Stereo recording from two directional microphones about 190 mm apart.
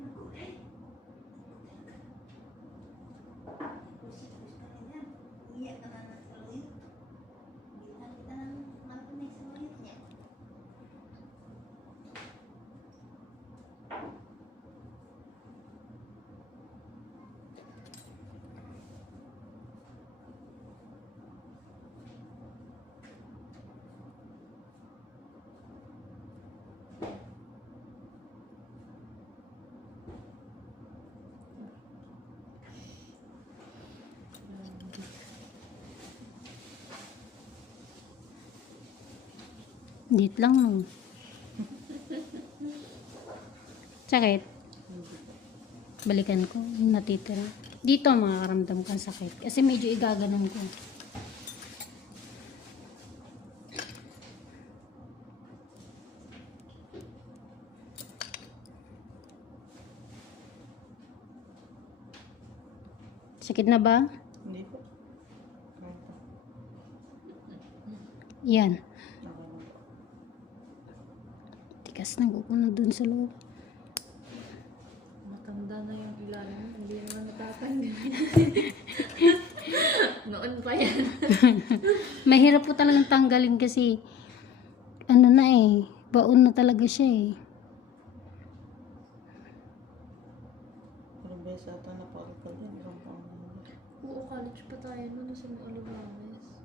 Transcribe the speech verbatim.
물에 terus-teruskan kan iya karena seluit bila kita mampu naik seluitnya Dit lang no. Sakit. Balikan ko yung natitira. Dito makakaramdam ka sakit. Kasi medyo igaganon ko. Sakit na ba? Hindi po. Yan. Tikas na ko na dun sa loob. Matanda na yung ilalim. Hindi naman natatanggal. Noon pa yan. Mahirap po talagang tanggalin kasi ano na eh. Baon na talaga siya eh. Pero besa ata napakakal yan. Oo, college pa tayo. Ano sa mga alabang.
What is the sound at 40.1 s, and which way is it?
A woman's voice, 65° left (ahead or behind).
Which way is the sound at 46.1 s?
60° left (ahead or behind).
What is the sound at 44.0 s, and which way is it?
A woman's voice, 55° left (ahead or behind).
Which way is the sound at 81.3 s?
60° left (ahead or behind).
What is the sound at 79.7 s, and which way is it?
Chuckle, 55° right (ahead or behind).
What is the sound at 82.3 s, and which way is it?
A woman's voice, 60° left (ahead or behind).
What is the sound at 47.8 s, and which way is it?
A woman's voice, 60° left (ahead or behind).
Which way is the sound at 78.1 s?
55° left (ahead or behind).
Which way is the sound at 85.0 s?
70° left (ahead or behind).